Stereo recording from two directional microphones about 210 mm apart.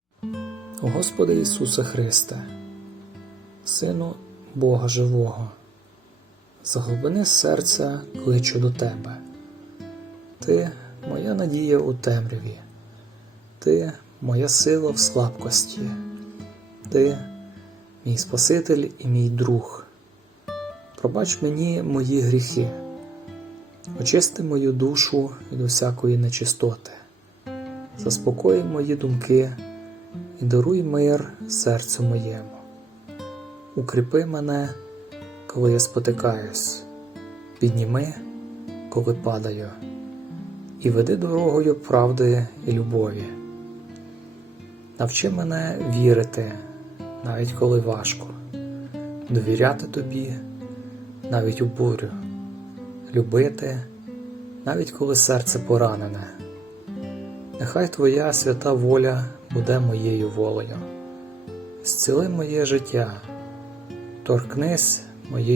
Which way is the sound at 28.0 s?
15° right (ahead or behind).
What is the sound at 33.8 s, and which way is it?
Speech, 15° right (ahead or behind).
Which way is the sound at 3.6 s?
20° right (ahead or behind).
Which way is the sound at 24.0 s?
15° right (ahead or behind).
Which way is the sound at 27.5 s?
Centre (ahead or behind).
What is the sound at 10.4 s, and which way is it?
Speech, 20° right (ahead or behind).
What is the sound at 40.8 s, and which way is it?
Speech, 10° right (ahead or behind).